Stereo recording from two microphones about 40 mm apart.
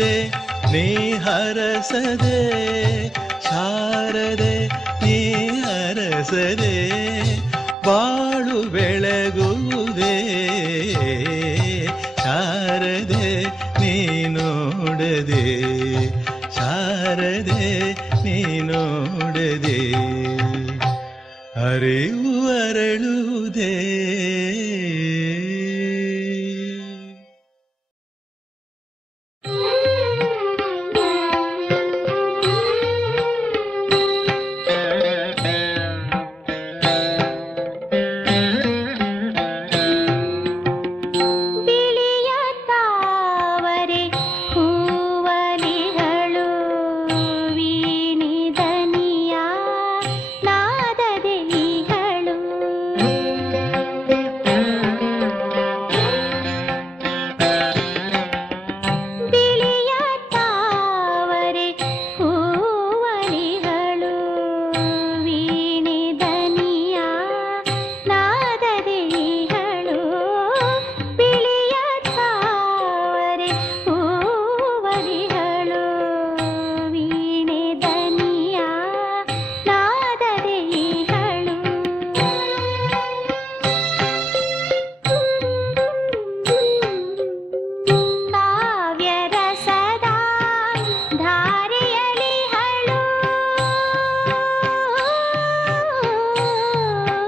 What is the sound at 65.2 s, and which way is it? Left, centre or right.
Music, centre.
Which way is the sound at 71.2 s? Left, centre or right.
Left.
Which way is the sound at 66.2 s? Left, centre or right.
Left.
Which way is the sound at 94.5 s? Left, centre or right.
Left.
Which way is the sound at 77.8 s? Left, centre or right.
Left.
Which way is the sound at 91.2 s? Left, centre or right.
Left.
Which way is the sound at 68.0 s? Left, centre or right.
Centre.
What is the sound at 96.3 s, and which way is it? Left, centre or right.
Music, left.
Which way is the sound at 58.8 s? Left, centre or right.
Left.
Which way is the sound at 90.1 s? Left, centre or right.
Left.